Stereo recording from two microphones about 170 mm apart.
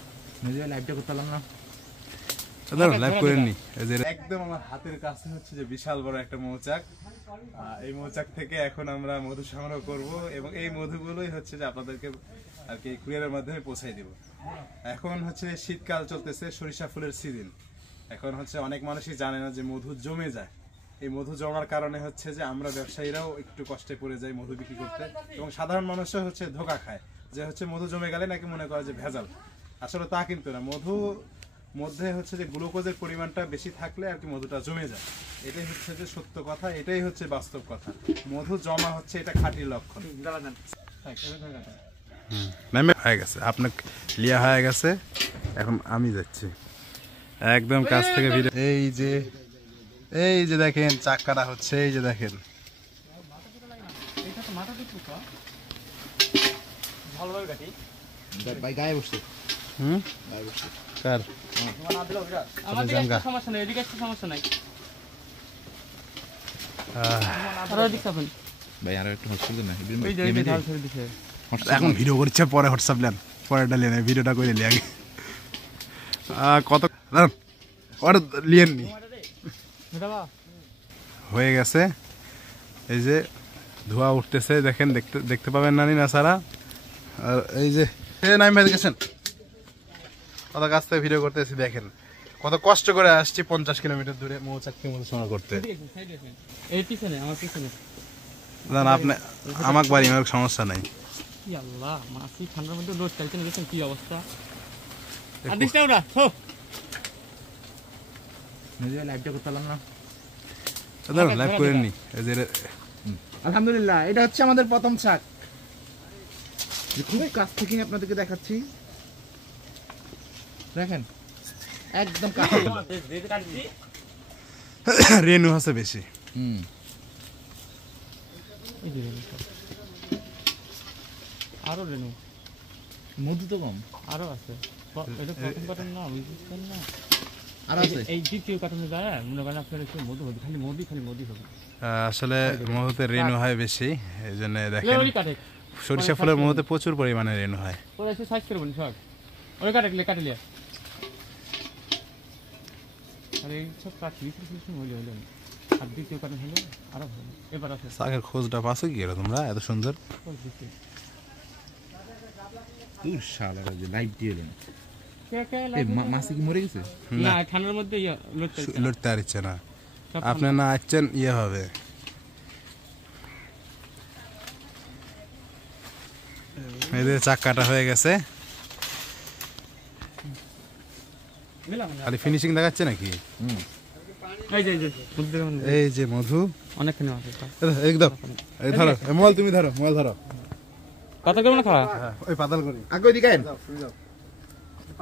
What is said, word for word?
নিজে লাইভটা করতে পারলাম না দাদা লাইভ করেননি একদম আমার হাতের কাছে হচ্ছে যে বিশাল বড় একটা মৌচাক এই মৌচাক থেকে এখন আমরা মধু সংগ্রহ করব এবং এই মধুগুলোই হচ্ছে যে আপনাদেরকে আর কি কুরিয়ারের মাধ্যমে পৌঁছাই দিব এখন হচ্ছে শীতকাল চলতেছে সরিষা ফুলের সিজন এখন হচ্ছে অনেক মানুষই জানে না যে মধু জমে যায় এই মধু জমার কারণে হচ্ছে যে আমরা ব্যবসায়ীরাও একটু কষ্টে পড়ে যাই মধু বিক্রি করতে এবং সাধারণ মানুষও হচ্ছে ধোঁকা খায় যে হচ্ছে মধু জমে গেলে নাকি মনে করে যে ভেজাল আসলে তা কিন্তু না মধু মধ্যে হচ্ছে যে গ্লুকোজের পরিমাণটা বেশি থাকলে আর কি মধুটা জমে যায় এটাই হচ্ছে যে সত্য কথা এটাই হচ্ছে বাস্তব কথা মধু জমা হচ্ছে এটা খাঁটি লক্ষণ হয়ে গেছে আপনার লিয়া হয়ে গেছে এখন আমি যাচ্ছি একদম কাছ থেকে ভিডিও এই যে এই যে দেখেন চাক্কাটা হচ্ছে এই যে দেখেন ভাই গায়ে বসছে হুম গায়ে বসছে কার আমাদের একটা সমস্যা নাই এদিকে একটা সমস্যা নাই আর ওদিকে আপনি ভাই আর একটু হটস্পট দেন না এই যে এই ঢাল ছেড়ে দিছে এখন ভিডিও করছে পরে হোয়াটসঅ্যাপ দেন পরে ডালে না ভিডিওটা করে নিলে আগে কত আর লিয়েন নি হয়ে গেছে এই যে ধোঁয়া উঠতেছে দেখেন দেখতে দেখতে পাবেন নানি না সারা আর এই যে নাইম ভাই গেছেন কত কাছ থেকে ভিডিও করতেছি দেখেন কত কষ্ট করে আসছি পঞ্চাশ কিলোমিটার দূরে মৌচাককে মধু সংগ্রহ করতে এই পিছনে আমার পিছনে জান আপনি আমাক বাড়ি আমার সমস্যা নাই কি আল্লাহ মাসি ঠান্ডার মধ্যে রোদ চাইতে দেখেন কি অবস্থা আদিস না ওরা হো নিজে লাইভটা করতে পারলাম না দাদা লাইভ করেননি এই যে আলহামদুলিল্লাহ এটা হচ্ছে আমাদের প্রথম চাক খুব কাছ থেকে আপনাদেরকে দেখাচ্ছি দেখেন একদম কাছে রেনু আছে বেশি হুম আরো রেনু মধু তো কম আরো আছে এটা প্রথম কাটন না বুঝছেন না আর আছে এই দ্বিতীয় কাটনে যায় মনে করেন আপনারা একটু মধু হবে খালি মধু খালি মধু হবে আসলে মধুতে রেনু হয় বেশি এইজন্য দেখেন সরিষা ফুলের মধুতে প্রচুর পরিমাণে রেনু হয় ওরা এসে সাইজ করবেন সব ওরে কাটলে কাটলে আরে সব কাট লিখে লিখে হইলো হইলো আর দ্বিতীয় কাটন হলো আরো ভালো এবার আছে সাগের খোঁজটা পাছো কি এর তোমরা এত সুন্দর তুই শালা যে লাইভ দিলেন কে কে লাইভ এই মাসি কি মরে গেছে না ঠান্ডার মধ্যে লড়তে লড়তে পারছে না আপনি না আছেন ইয়ে হবে এই যে চাকাটা হয়ে গেছে খালি ফিনিশিং দেখাচ্ছে নাকি হুম এই যে এই যে মধু অনেকখানি আছে একদম এই ধরো মোবাইল তুমি ধরো মোবাইল ধরো কত করে না খাওয়া ওই পাতাল করি আগে দিকে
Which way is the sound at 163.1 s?
55° right (ahead or behind).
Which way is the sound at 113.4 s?
65° right (ahead or behind).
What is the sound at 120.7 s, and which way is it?
Speech, 55° right (ahead or behind).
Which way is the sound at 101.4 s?
35° right (ahead or behind).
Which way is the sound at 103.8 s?
35° right (ahead or behind).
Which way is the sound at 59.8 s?
25° left (ahead or behind).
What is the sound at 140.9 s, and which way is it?
Speech, 25° right (ahead or behind).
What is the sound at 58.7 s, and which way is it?
Speech, 50° left (ahead or behind).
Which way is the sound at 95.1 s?
35° left (ahead or behind).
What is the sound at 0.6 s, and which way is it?
Speech, 65° right (ahead or behind).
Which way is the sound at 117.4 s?
80° right.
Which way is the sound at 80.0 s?
10° left (ahead or behind).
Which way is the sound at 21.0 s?
Centre (ahead or behind).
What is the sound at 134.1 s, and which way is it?
Speech, 30° right (ahead or behind).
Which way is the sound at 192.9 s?
85° left.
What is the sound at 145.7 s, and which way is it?
Speech, centre (ahead or behind).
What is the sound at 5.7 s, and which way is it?
Speech, 5° left (ahead or behind).